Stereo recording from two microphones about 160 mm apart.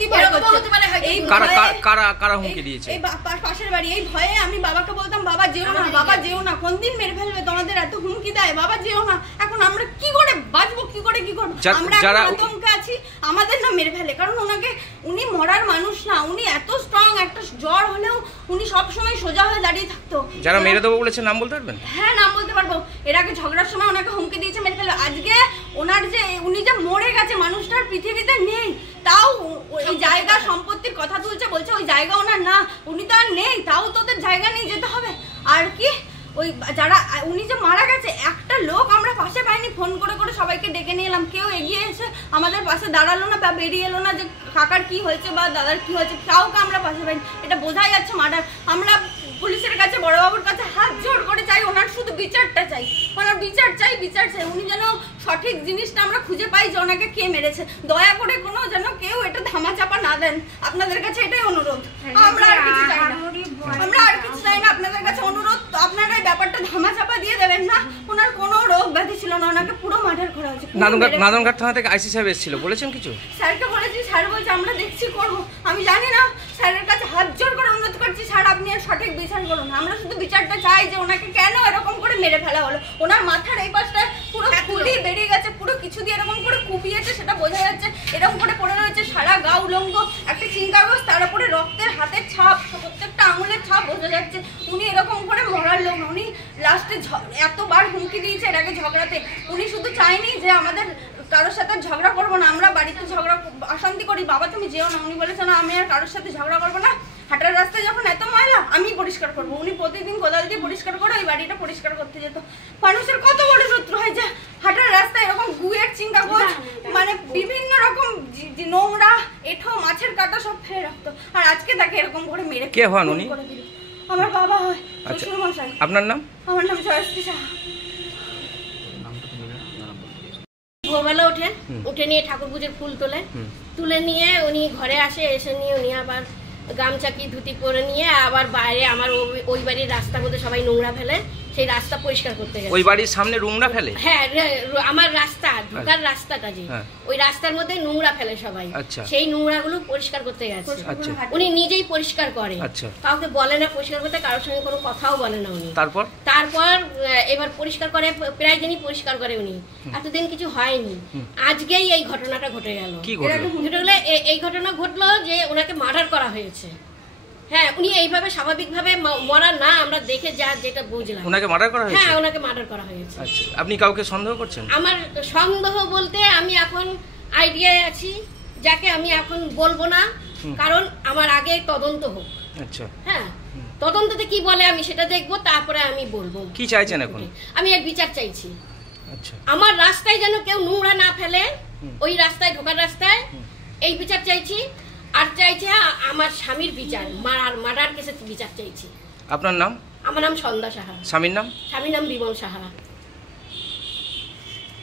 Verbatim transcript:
পাশের বাড়ি এই ভয়ে আমি বাবাকে বলতাম বাবা যেও না বাবা যেও না কোন দিন মেরে ফেলবে তোমাদের এত হুমকি দেয় বাবা যেও না। এখন আমরা কি করে বাঁচবো কি করে কি করবো আমরা আতঙ্কে আছি আমাদের না মেরে ফেলে কারণ ওনাকে উনি মরার মানুষ না উনি এত স্ট্রং একটা জ্বর হলেও উনি সবসময় সোজা হয়ে দাঁড়িয়ে থাকতো। যারা মেরে দেবো বলেছে নাম বলতে পারবেন? হ্যাঁ নাম বলতে পারবো। এর আগে ঝগড়ার সময় ওনাকে হুমকি দিয়েছে মেরে ফেলবে। আজকে ওনার যে উনি যে মরে গেছে মানুষটার পৃথিবীতে নেই তাও ওই জায়গা সম্পত্তির কথা তুলছে বলছে ওই জায়গা ওনার না উনি তো আর নেই তাও তোদের জায়গা নিয়ে যেতে হবে। আর কি ওই যারা উনি যে মারা গেছে একটা লোক আমরা পাশে পাইনি ফোন করে করে সবাইকে ডেকে নিয়ে এলাম কেউ এগিয়ে এসে আমাদের পাশে দাঁড়ালো না বা বেরিয়ে এলো না যে কাকার কি হয়েছে বা দাদার কি হয়েছে কাউকে আমরা পাশে পাইনি। এটা বোঝাই যাচ্ছে মার্ডার। আমরা পুলিশের কাছে বড়বাবুর কাছে হাত জোর করে চাই ওনার শুধু বিচারটা চাই ওনার বিচার চাই বিচার চাই উনি যেন সঠিক জিনিসটা আমরা খুঁজে পাই যে ওনাকে কে মেরেছে। দয়া করে কোনো যেন কেউ এটা ধামাচাপা না দেন আপনাদের কাছে এটাই অনুরোধ। আমরা আর কিছু চাই না আমরা আর কিছু চাই না আপনাদের কাছে অনুরোধ আপনারা এই ব্যাপারটা ধামাচাপা দিয়ে দেবেন না। ওনার কোনো রোগ ব্যাধি ছিল না ওনাকে পুরো মার্ডার করা হয়েছে। নাদনঘাট থানা থেকে আইসি সাহেব এসেছিল বলেছেন কিছু? স্যারকে বলেছি স্যার বলছে আমরা দেখছি করবো আমি জানি না স্যারের কাছে হাত জোর করে অনুরোধ করছি স্যার আপনি আর সঠিক বিচার করুন। আমরা শুধু বিচারটা চাই যে ওনাকে কেন এরকম করে মেরে ফেলা হলো। ওনার মাথার এই পাশটা পুরো খুলি বেরিয়ে গেছে পুরো কিছু দিয়ে এরকম করে কুপিয়েছে সেটা বোঝা যাচ্ছে এরকম করে পড়ে রয়েছে সারা গা উলঙ্গ একটা চিন্তাগজ তার উপরে রক্তের হাতের ছাপ প্রত্যেকটা আঙুলের ছাপ বোঝা যাচ্ছে। উনি এরকম করে মরার লোক উনি লাস্টে এতবার হুমকি দিয়েছে এর আগে ঝগড়াতে উনি শুধু চাইনি যে আমাদের কারোর সাথে ঝগড়া করবো না আমরা বাড়িতে ঝগড়া অশান্তি করি বাবা তুমি যেও না উনি বলেছে না আমি আর কারোর সাথে ঝগড়া করবো না হাঁটার রাস্তায় যখন এত ময়লা আমি পরিষ্কার করবো। উনি প্রতিদিন কোদাল দিয়ে পরিষ্কার করে ওই বাড়িটা পরিষ্কার করতে যেত। মানুষের কত বড় শত্রু হয় যে হাঁটার রাস্তায় এরকম গুয়ের চিন্তা গোছ মানে বিভিন্ন রকম নোংরা এঠো মাছের কাটা সব ফেলে রাখতো আর আজকে তাকে এরকম করে মেরে কে হন উনি? আমার বাবা হয় শ্বশুর মশাই। আপনার নাম? আমার নাম জয়শ্রী সাহা। ভোরবেলা ওঠে উঠে নিয়ে ঠাকুর পুজোর ফুল তোলে তুলে নিয়ে উনি ঘরে আসে এসে নিয়ে উনি আবার গামছা কি ধুতি পরে নিয়ে আবার বাইরে আমার ওই বাড়ির রাস্তার মধ্যে সবাই নোংরা ফেলে সেই রাস্তা পরিষ্কার করতে গেছে। ওই বাড়ির সামনে নোংরা ফেলে? হ্যাঁ আমার রাস্তা ঢোকার রাস্তাটা যে ওই রাস্তার মধ্যে নোংরা ফেলে সবাই সেই নোংরাগুলো পরিষ্কার করতে গেছে। উনি নিজেই পরিষ্কার করে কাউকে বলে না পরিষ্কার করতে কারোর সঙ্গে কোনো কথাও বলে না উনি। তারপর তারপর এবার পরিষ্কার করে প্রায় দিনই পরিষ্কার করে উনি এতদিন কিছু হয়নি আজকেই এই ঘটনাটা ঘটে গেল। ঘটে এই ঘটনা ঘটলো যে ওনাকে মার্ডার করা হয়েছে। হ্যাঁ উনি এইভাবে স্বাভাবিকভাবে মরা না আমরা দেখে যা যেটা বুঝলাম ওনাকে মার্ডার করা হয়েছে। হ্যাঁ ওনাকে মার্ডার করা হয়েছে। আচ্ছা আপনি কাউকে সন্দেহ করছেন? আমার সন্দেহ বলতে আমি এখন আইডিয়ায় আছি যাকে আমি এখন বলবো না কারণ আমার আগে তদন্ত হোক। আচ্ছা হ্যাঁ তদন্ততে কি বলে আমি সেটা দেখবো তারপরে আমি বলবো। কি চাইছেন এখন? আমি এক বিচার চাইছি। আচ্ছা আমার রাস্তায় যেন কেউ নোংরা না ফেলে ওই রাস্তায় ঢোকার রাস্তায় এই বিচার চাইছি আর চাইছি আমার স্বামীর বিচার মারার মার্ডার কেসের বিচার চাইছি। আপনার নাম? আমার নাম সন্ধ্যা সাহা। স্বামীর নাম? স্বামীর নাম বিমল সাহা।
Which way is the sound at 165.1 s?
5° left (ahead or behind).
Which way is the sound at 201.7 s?
10° left (ahead or behind).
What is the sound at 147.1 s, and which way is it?
A woman's voice, 10° left (ahead or behind).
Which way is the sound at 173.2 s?
Centre (ahead or behind).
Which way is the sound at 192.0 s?
10° left (ahead or behind).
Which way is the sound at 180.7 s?
50° left (ahead or behind).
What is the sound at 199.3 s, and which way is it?
A woman's voice, centre (ahead or behind).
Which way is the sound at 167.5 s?
5° left (ahead or behind).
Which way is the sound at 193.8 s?
10° left (ahead or behind).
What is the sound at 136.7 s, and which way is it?
A woman's voice, 10° left (ahead or behind).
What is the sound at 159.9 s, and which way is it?
A woman's voice, 5° left (ahead or behind).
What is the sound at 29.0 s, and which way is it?
A child's voice, 5° left (ahead or behind).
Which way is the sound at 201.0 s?
Centre (ahead or behind).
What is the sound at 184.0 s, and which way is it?
A woman's voice, 10° left (ahead or behind).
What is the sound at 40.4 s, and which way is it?
A woman's voice, 5° left (ahead or behind).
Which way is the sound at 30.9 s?
5° left (ahead or behind).